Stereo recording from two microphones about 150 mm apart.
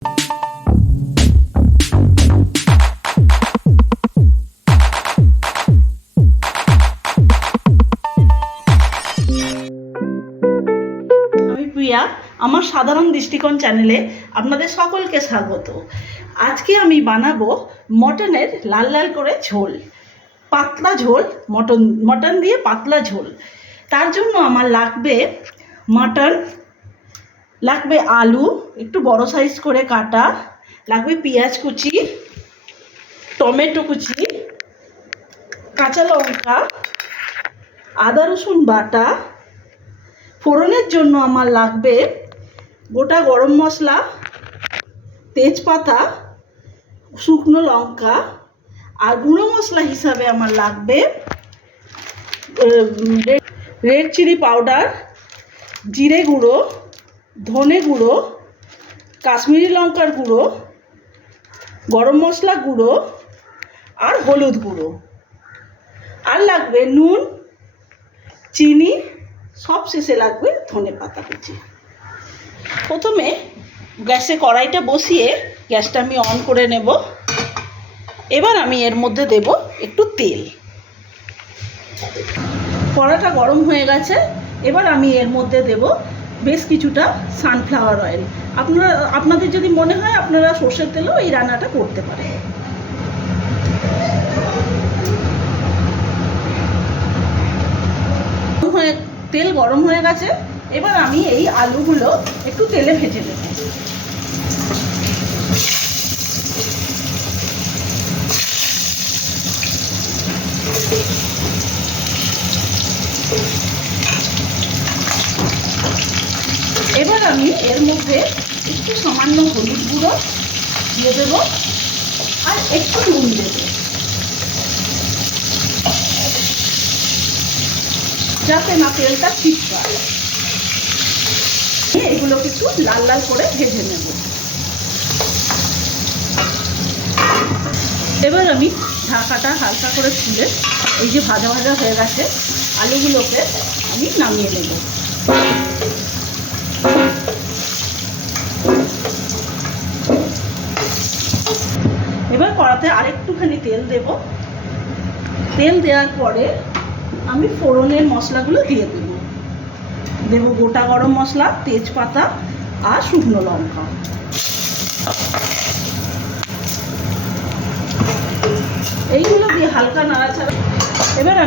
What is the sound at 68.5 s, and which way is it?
Speech, 65° right (ahead or behind).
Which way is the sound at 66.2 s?
75° right (ahead or behind).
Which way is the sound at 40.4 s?
45° right (ahead or behind).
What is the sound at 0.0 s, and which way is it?
Music, centre (ahead or behind).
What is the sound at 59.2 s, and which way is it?
A woman's voice, 90° right.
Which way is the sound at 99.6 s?
90° right.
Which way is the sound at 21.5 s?
85° right.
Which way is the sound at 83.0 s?
90° right.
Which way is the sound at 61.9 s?
70° right (ahead or behind).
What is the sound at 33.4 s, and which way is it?
Speech, 35° right (ahead or behind).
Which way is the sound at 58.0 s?
75° right (ahead or behind).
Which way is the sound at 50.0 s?
55° right (ahead or behind).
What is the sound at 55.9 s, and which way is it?
A woman's voice, 80° right.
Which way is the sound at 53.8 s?
70° right (ahead or behind).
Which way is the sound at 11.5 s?
35° right (ahead or behind).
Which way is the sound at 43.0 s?
50° right (ahead or behind).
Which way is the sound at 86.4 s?
90° right.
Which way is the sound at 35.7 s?
55° right (ahead or behind).